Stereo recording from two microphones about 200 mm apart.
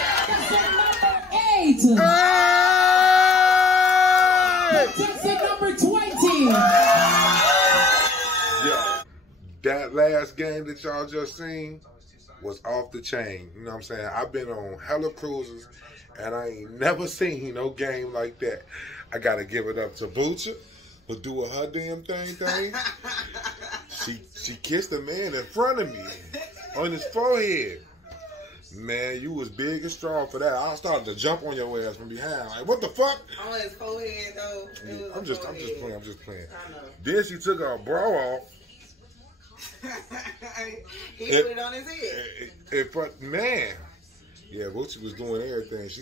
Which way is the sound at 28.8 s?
15° right (ahead or behind).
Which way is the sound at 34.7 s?
30° right (ahead or behind).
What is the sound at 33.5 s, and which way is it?
Speech, centre (ahead or behind).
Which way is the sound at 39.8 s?
Centre (ahead or behind).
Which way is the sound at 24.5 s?
15° right (ahead or behind).